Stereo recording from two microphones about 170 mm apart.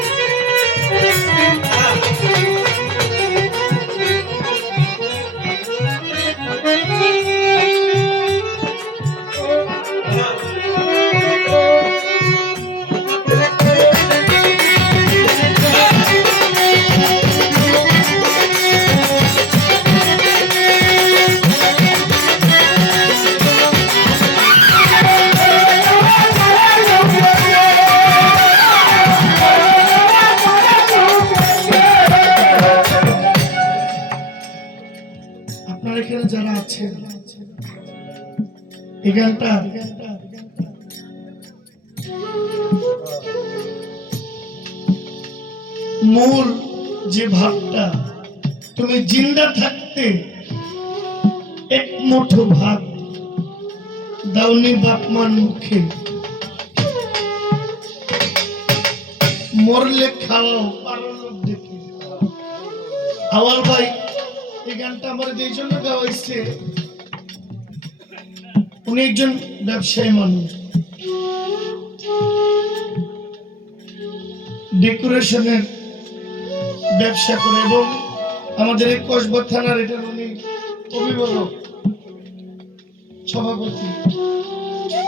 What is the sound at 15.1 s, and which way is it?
Music, 60° left (ahead or behind).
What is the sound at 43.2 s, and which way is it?
Music, 65° left (ahead or behind).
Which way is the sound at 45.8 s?
55° left (ahead or behind).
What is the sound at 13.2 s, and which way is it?
Music, 65° left (ahead or behind).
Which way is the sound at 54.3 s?
55° left (ahead or behind).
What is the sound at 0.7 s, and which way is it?
Music, 35° left (ahead or behind).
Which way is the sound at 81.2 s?
55° left (ahead or behind).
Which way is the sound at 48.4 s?
55° left (ahead or behind).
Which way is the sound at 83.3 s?
55° left (ahead or behind).